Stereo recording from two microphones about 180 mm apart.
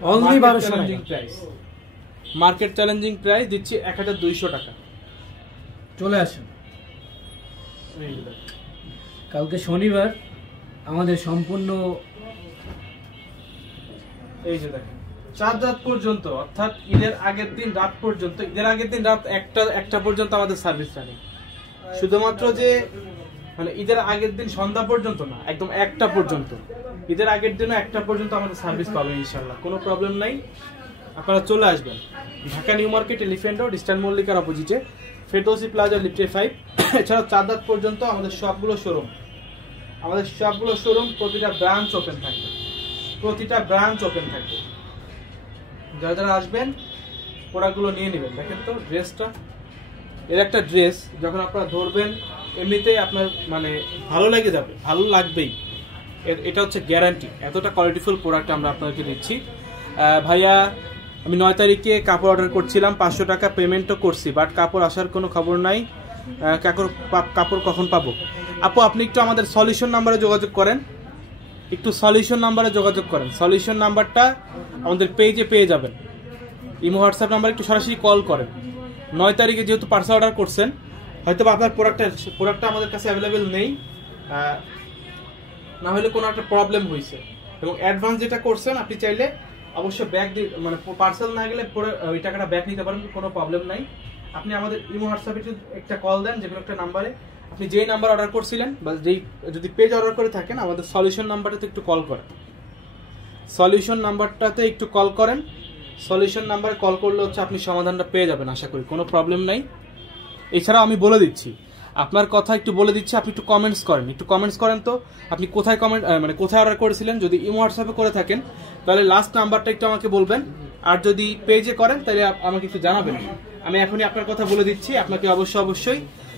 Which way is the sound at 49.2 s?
35° right (ahead or behind).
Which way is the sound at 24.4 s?
15° right (ahead or behind).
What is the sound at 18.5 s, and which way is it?
Speech, 20° right (ahead or behind).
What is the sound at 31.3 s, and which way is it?
A man's voice, 35° right (ahead or behind).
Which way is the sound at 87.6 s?
35° right (ahead or behind).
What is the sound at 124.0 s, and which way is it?
Speech, 40° right (ahead or behind).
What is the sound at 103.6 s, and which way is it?
Speech, 30° right (ahead or behind).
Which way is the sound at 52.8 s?
25° right (ahead or behind).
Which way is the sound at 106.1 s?
25° right (ahead or behind).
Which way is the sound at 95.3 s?
25° right (ahead or behind).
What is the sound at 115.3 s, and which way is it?
Speech, 30° right (ahead or behind).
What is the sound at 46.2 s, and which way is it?
Speech, 20° right (ahead or behind).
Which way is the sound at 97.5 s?
25° right (ahead or behind).